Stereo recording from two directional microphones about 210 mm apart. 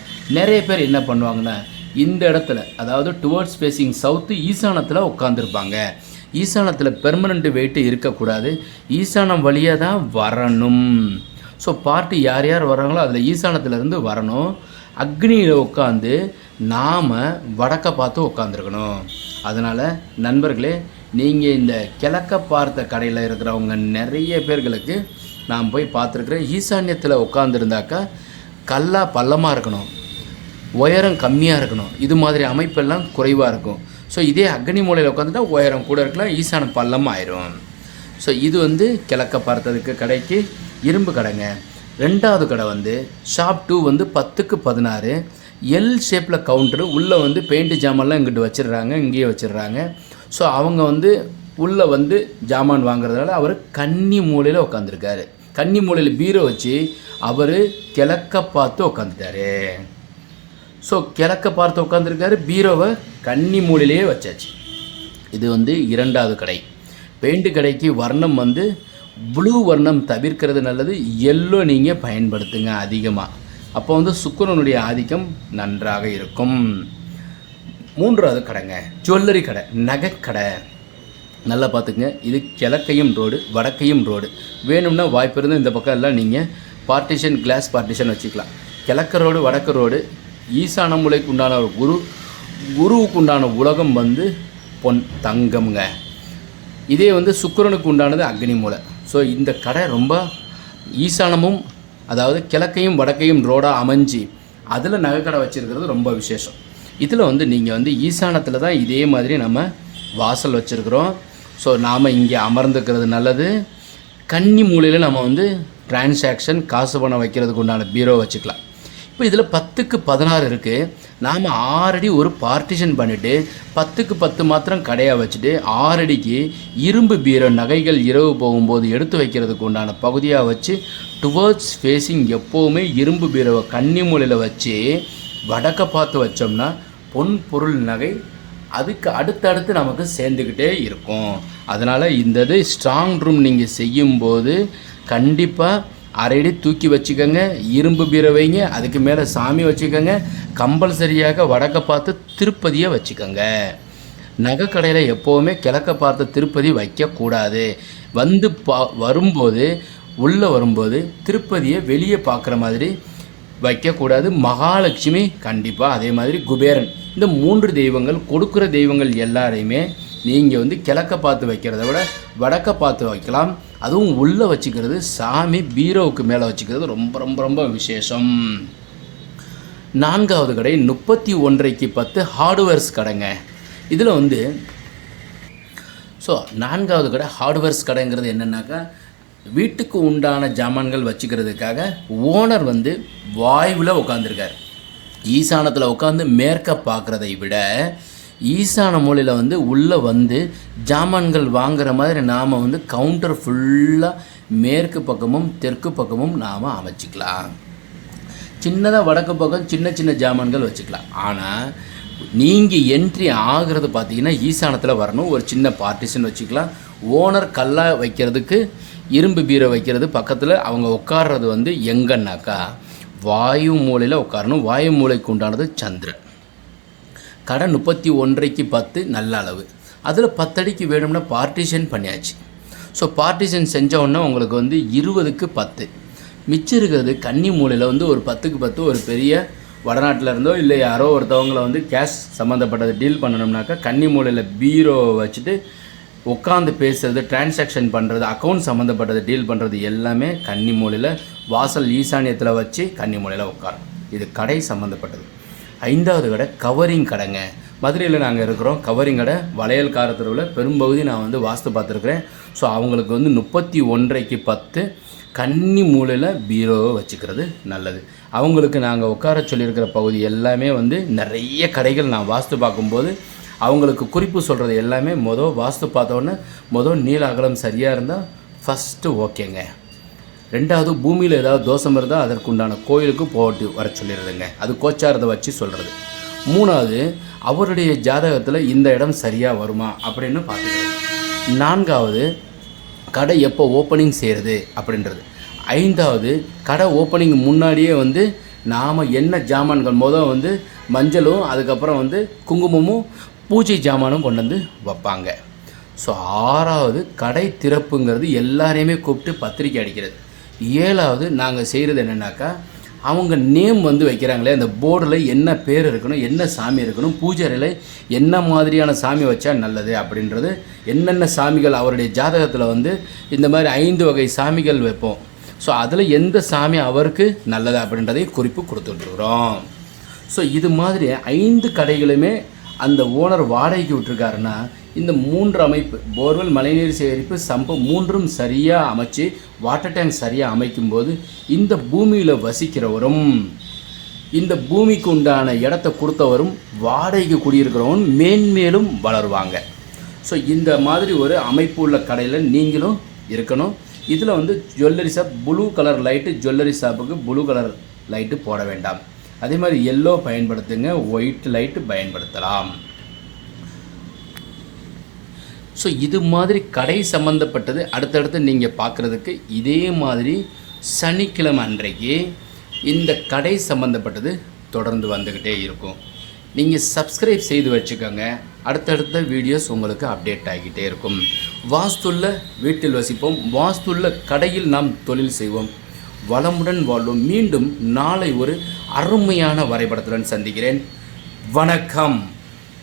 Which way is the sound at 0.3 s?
50° right (ahead or behind).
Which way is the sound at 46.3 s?
50° right (ahead or behind).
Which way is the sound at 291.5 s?
50° right (ahead or behind).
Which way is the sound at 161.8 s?
50° right (ahead or behind).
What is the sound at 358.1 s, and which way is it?
Speech, 50° right (ahead or behind).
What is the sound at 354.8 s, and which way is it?
Speech, 50° right (ahead or behind).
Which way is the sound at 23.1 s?
50° right (ahead or behind).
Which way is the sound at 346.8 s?
55° right (ahead or behind).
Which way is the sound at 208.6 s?
55° right (ahead or behind).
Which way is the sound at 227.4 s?
55° right (ahead or behind).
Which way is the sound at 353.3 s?
50° right (ahead or behind).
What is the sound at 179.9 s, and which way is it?
A man's voice, 50° right (ahead or behind).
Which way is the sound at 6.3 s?
50° right (ahead or behind).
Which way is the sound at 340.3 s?
50° right (ahead or behind).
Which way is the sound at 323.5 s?
50° right (ahead or behind).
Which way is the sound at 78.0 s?
50° right (ahead or behind).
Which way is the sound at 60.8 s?
50° right (ahead or behind).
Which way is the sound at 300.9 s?
55° right (ahead or behind).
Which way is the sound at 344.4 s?
55° right (ahead or behind).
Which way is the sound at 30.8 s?
50° right (ahead or behind).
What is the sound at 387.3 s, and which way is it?
Speech, 50° right (ahead or behind).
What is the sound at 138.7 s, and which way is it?
A man's voice, 50° right (ahead or behind).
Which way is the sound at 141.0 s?
45° right (ahead or behind).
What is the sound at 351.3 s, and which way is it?
Speech, 50° right (ahead or behind).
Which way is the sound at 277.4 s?
50° right (ahead or behind).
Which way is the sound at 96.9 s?
50° right (ahead or behind).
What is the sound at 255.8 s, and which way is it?
Speech, 50° right (ahead or behind).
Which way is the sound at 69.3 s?
45° right (ahead or behind).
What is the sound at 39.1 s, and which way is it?
Speech, 55° right (ahead or behind).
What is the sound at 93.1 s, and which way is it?
Speech, 50° right (ahead or behind).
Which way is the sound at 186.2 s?
45° right (ahead or behind).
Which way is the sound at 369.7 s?
50° right (ahead or behind).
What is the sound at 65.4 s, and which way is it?
A man's voice, 50° right (ahead or behind).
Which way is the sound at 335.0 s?
50° right (ahead or behind).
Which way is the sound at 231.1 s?
55° right (ahead or behind).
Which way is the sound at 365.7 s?
45° right (ahead or behind).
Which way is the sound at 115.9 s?
50° right (ahead or behind).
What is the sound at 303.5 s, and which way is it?
Speech, 45° right (ahead or behind).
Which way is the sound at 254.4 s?
50° right (ahead or behind).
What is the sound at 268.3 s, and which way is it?
Speech, 45° right (ahead or behind).